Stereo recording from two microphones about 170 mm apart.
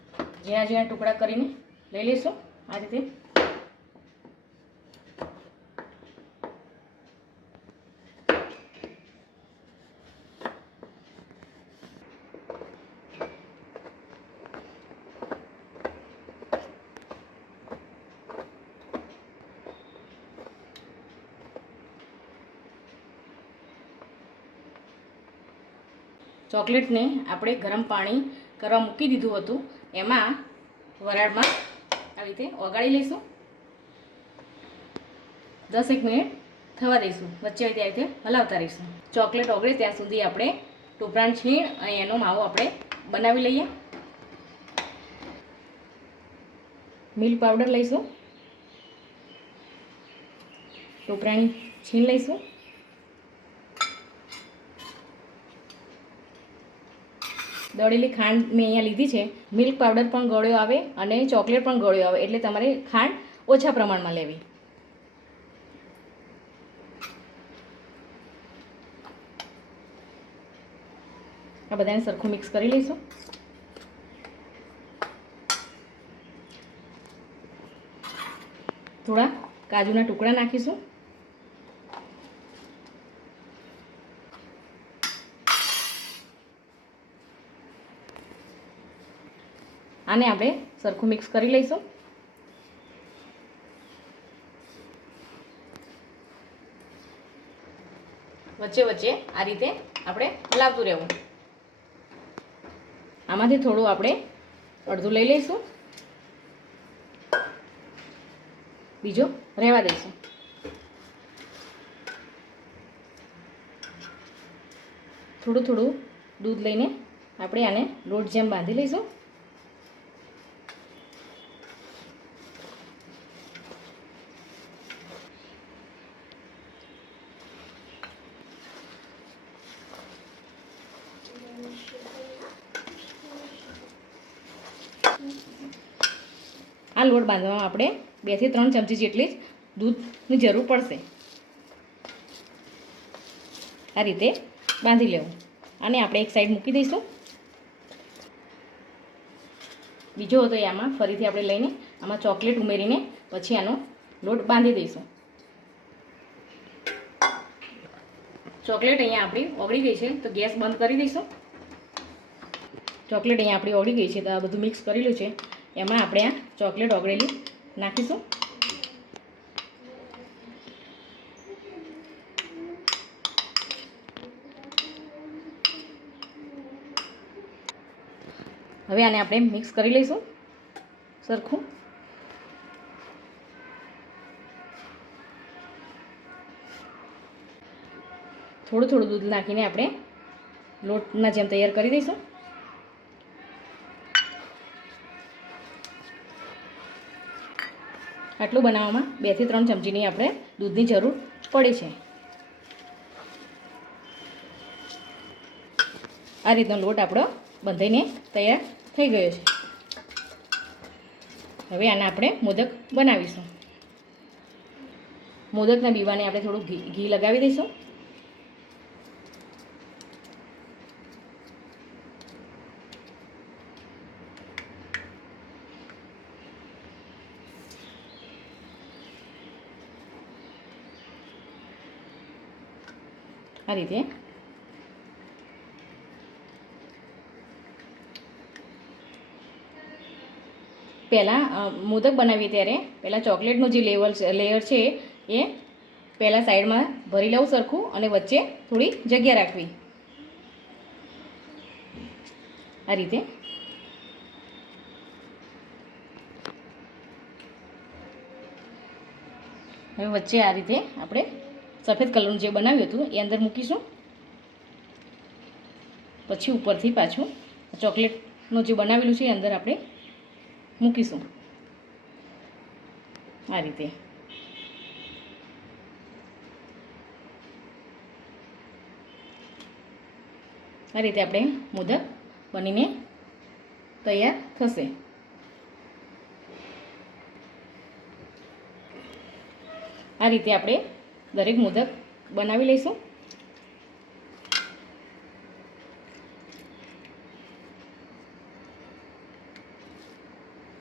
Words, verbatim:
ઝીણા ઝીણા ટુકડા કરીને લઈ લઈશું આ રીતે। ચોકલેટને આપણે ગરમ પાણી કરવા મૂકી દીધું હતું, એમાં વરાળમાં આવી રીતે ઓગાળી લઈશું। દસ એક મિનિટ થવા દઈશું, વચ્ચે આવી રીતે હલાવતા રહીશું। ચોકલેટ ઓગળે ત્યાં સુધી આપણે ટોપરાણ છીણ અને એનો માવો આપણે બનાવી લઈએ। મિલ્ક પાવડર લઈશું, ટોપરાણી છીણ લઈશું, દળેલી ખાંડ મેં અહીંયા લીધી છે। મિલ્ક પાવડર પણ ગળ્યો આવે અને ચોકલેટ પણ ગળ્યો આવે, એટલે તમારે ખાંડ ઓછા પ્રમાણમાં લેવી। આ બધાને સરખું મિક્સ કરી લઈશું। થોડા કાજુના ટુકડા નાખીશું, આને આપણે સરખું મિક્સ કરી લઈશું। વચ્ચે વચ્ચે આ રીતે આપણે હલાવતું રહેવું। આમાંથી થોડું આપણે અડધું લઈ લઈશું, બીજો રહેવા દઈશું। થોડું થોડું દૂધ લઈને આપણે આને લોટ જેમ બાંધી લઈશું। આ લોટ બાંધવામાં આપણે બે થી ત્રણ ચમચી જેટલી જ દૂધની જરૂર પડશે। આ રીતે બાંધી લેવું, આને આપણે એક સાઈડ મૂકી દઈશું। બીજો હતો એ આમાં ફરીથી આપણે લઈને આમાં ચોકલેટ ઉમેરીને પછી આનો લોટ બાંધી દઈશું। ચોકલેટ અહીંયા આપણી ઓગળી ગઈ છે તો ગેસ બંધ કરી દઈશું. ચોકલેટ અહીંયા આપણી ઓગળી ગઈ છે તો આ બધું મિક્સ કરેલું છે એમાં આપણે આ ચોકલેટ ઓગળેલી નાખીશું. હવે આને આપણે મિક્સ કરી લઈશું સરખું. થોડું થોડું દૂધ નાખીને આપણે લોટના જેમ તૈયાર કરી દઈશું. આટલું બનાવવામાં બે થી ત્રણ ચમચીની આપણે દૂધની જરૂર પડે છે. આ રીતનો લોટ આપણો બંધાઈને તૈયાર થઈ ગયો છે. હવે આના આપણે મોદક બનાવીશું. મોદકના બીવાને આપણે થોડું ઘી ઘી લગાવી દઈશું. આ રીતે પહેલાં મોદક બનાવીએ ત્યારે પહેલાં ચોકલેટનું જે લેવલ લેયર છે એ પહેલાં સાઈડમાં ભરી લઉં સરખું અને વચ્ચે થોડી જગ્યા રાખવી. આ રીતે હવે વચ્ચે આ રીતે આપણે સફેદ કલરનું જે બનાવ્યું હતું એ અંદર મૂકીશું. પછી ઉપરથી પાછું ચોકલેટનું જે બનાવેલું છે એ અંદર આપણે મૂકીશું. આ રીતે આ રીતે આપણે મોદક બનીને તૈયાર થશે. આ રીતે આપણે દરેક મોદક બનાવી લઈશું.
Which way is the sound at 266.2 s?
30° right (ahead or behind).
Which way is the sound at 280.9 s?
40° right (ahead or behind).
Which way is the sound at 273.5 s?
40° right (ahead or behind).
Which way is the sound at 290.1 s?
40° right (ahead or behind).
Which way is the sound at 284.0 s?
45° right (ahead or behind).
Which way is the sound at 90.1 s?
25° right (ahead or behind).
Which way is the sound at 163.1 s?
45° right (ahead or behind).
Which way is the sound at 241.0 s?
30° right (ahead or behind).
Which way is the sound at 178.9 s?
25° right (ahead or behind).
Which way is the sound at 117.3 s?
30° right (ahead or behind).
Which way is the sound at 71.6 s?
40° right (ahead or behind).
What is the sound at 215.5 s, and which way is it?
A woman's voice, 30° right (ahead or behind).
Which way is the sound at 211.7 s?
40° right (ahead or behind).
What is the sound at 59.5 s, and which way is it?
A woman's voice, 35° right (ahead or behind).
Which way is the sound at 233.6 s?
40° right (ahead or behind).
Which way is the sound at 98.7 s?
30° right (ahead or behind).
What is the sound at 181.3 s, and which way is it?
A woman's voice, 25° right (ahead or behind).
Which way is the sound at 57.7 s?
50° right (ahead or behind).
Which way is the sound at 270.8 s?
35° right (ahead or behind).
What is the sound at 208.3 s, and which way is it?
A woman's voice, 35° right (ahead or behind).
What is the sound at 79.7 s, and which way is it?
A woman's voice, 55° right (ahead or behind).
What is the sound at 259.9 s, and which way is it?
A woman's voice, 20° right (ahead or behind).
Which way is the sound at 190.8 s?
35° right (ahead or behind).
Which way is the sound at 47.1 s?
40° right (ahead or behind).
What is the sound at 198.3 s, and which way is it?
A woman's voice, 30° right (ahead or behind).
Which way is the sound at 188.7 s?
30° right (ahead or behind).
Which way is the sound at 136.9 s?
35° right (ahead or behind).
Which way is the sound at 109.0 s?
30° right (ahead or behind).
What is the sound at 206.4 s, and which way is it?
A woman's voice, 30° right (ahead or behind).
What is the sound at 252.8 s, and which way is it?
A woman's voice, 40° right (ahead or behind).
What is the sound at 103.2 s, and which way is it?
Speech, 30° right (ahead or behind).